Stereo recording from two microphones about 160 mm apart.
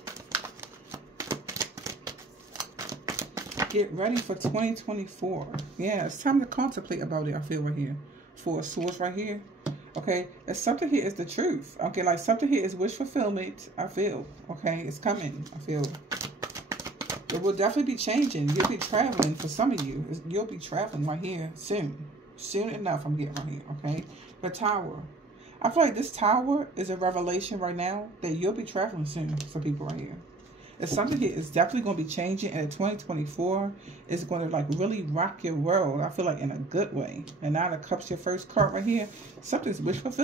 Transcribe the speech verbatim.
Get ready for twenty twenty-four. Yeah, it's time to contemplate about it, I feel right here. For a source right here. Okay, it's something here is the truth. Okay, like something here is wish fulfillment, I feel. Okay, it's coming, I feel. It will definitely be changing. You'll be traveling for some of you. You'll be traveling right here soon. Soon enough, I'm getting right here, okay? The Tower. I feel like this Tower is a revelation right now that you'll be traveling soon for people right here. It's something here is definitely going to be changing, and twenty twenty-four is going to like really rock your world. I feel like in a good way. And now the Cups, your first card right here. Something's wish fulfillment.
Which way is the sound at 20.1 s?
40° right (ahead or behind).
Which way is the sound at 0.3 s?
20° right (ahead or behind).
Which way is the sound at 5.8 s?
55° right (ahead or behind).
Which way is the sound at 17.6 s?
40° right (ahead or behind).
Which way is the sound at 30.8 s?
40° right (ahead or behind).